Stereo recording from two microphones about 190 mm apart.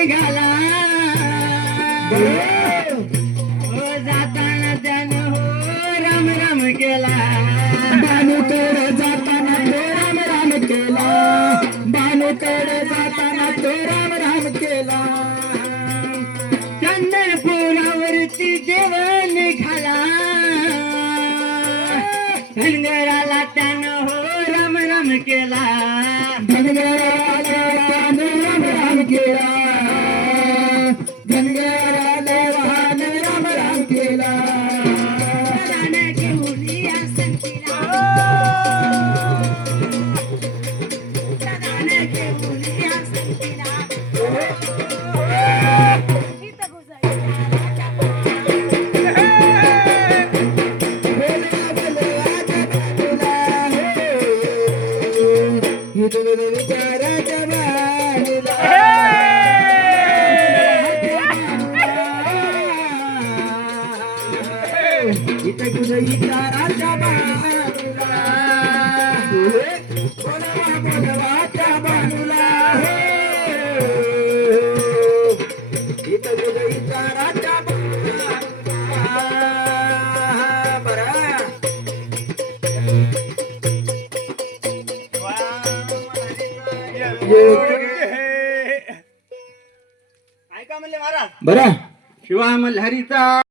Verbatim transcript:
घाला हो जाताना त्यानं हो राम राम केला बानूकडे जाताना तो राम राम केला बानूकडे जाताना तो राम राम केला पंढरपुरावरती जेवण घाला धनगराला त्यानं हो राम राम केला धनगराला त्यानं राम राम केला धनगराला त्यानं राम राम केला रान घेऊन या संतीला रान घेऊन या संतीला ऐका म्हणले महाराज बरं शिवाय मल्हारीचा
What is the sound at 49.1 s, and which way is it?
Music, 65° right (ahead or behind).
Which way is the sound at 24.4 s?
65° left (ahead or behind).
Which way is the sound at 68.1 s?
60° right (ahead or behind).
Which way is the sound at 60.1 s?
50° right (ahead or behind).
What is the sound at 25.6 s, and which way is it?
Music, 70° left (ahead or behind).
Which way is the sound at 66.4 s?
60° left (ahead or behind).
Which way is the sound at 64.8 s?
30° right (ahead or behind).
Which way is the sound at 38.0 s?
10° left (ahead or behind).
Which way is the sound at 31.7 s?
65° left (ahead or behind).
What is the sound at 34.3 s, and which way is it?
Music, 65° left (ahead or behind).